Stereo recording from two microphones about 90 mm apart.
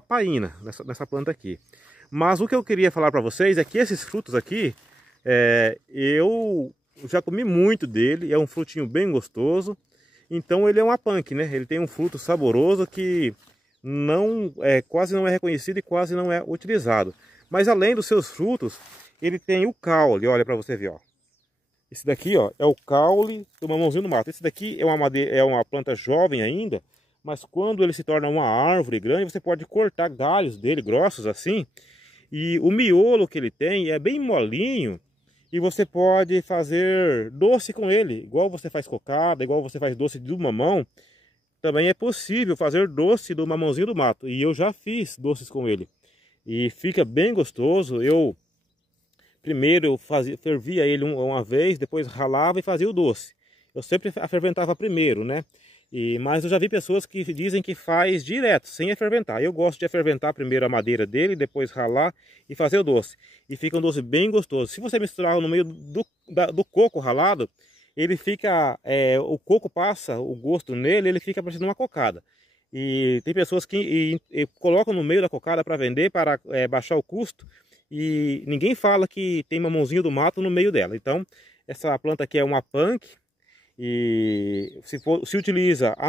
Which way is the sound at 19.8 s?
Centre (ahead or behind).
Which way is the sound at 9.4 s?
Centre (ahead or behind).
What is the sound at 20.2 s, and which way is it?
Speech, 20° left (ahead or behind).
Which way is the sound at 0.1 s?
10° right (ahead or behind).